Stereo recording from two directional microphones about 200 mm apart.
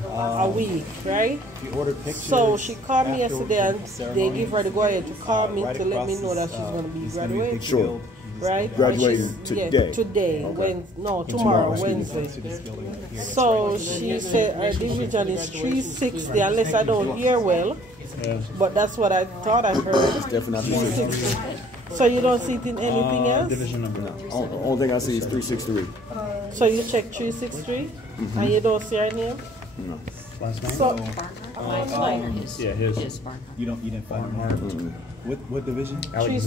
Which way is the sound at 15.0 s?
40° right (ahead or behind).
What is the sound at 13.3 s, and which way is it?
Speech, 40° right (ahead or behind).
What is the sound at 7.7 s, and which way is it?
Speech, 20° left (ahead or behind).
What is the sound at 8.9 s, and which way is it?
Speech, 40° right (ahead or behind).